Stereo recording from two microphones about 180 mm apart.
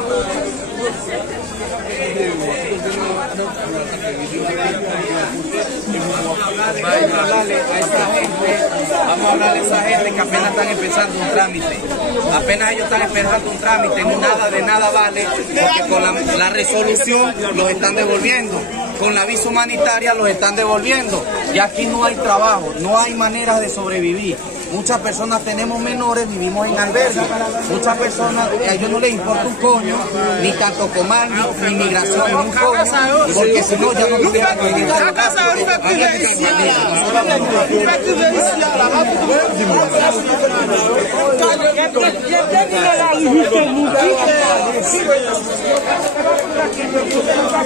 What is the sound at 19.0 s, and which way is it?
A man's voice, 65° right (ahead or behind).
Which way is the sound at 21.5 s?
10° right (ahead or behind).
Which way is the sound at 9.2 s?
50° right (ahead or behind).